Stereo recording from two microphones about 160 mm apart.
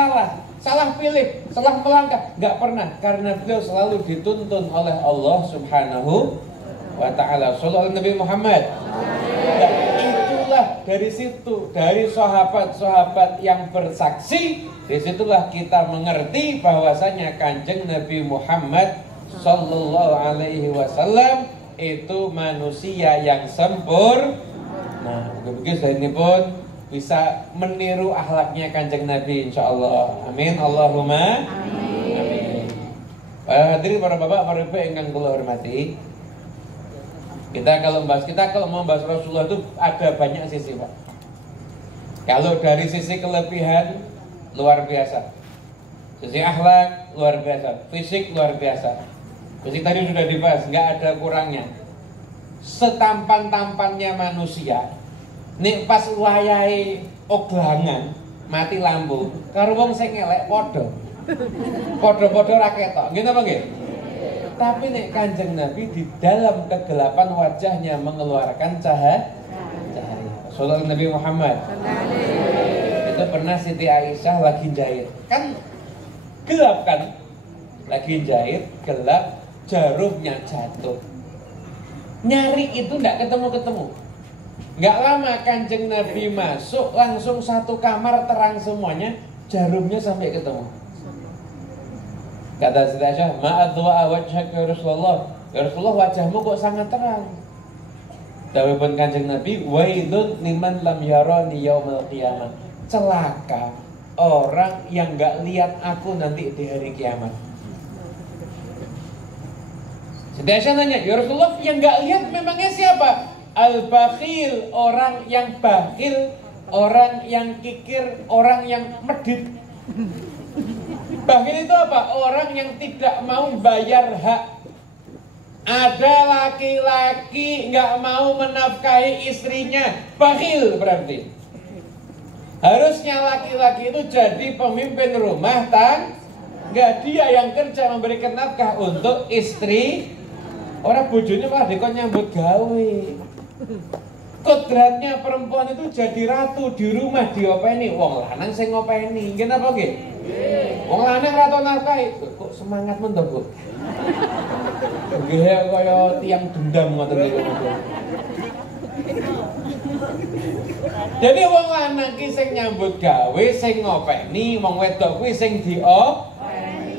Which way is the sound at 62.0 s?
40° left (ahead or behind).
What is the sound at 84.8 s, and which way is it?
A man's voice, 40° left (ahead or behind).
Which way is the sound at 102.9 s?
40° left (ahead or behind).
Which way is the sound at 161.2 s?
35° left (ahead or behind).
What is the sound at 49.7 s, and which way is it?
A woman's voice, 35° left (ahead or behind).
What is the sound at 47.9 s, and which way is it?
A woman's voice, 40° left (ahead or behind).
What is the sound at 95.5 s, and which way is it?
A man's voice, 35° left (ahead or behind).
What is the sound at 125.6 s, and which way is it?
A woman's voice, 35° left (ahead or behind).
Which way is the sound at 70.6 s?
40° left (ahead or behind).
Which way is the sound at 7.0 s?
40° left (ahead or behind).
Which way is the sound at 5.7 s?
35° left (ahead or behind).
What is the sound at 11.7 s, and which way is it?
A man's voice, 35° left (ahead or behind).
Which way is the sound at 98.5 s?
40° left (ahead or behind).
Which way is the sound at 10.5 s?
40° left (ahead or behind).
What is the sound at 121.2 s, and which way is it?
A woman's voice, 35° left (ahead or behind).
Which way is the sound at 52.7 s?
40° left (ahead or behind).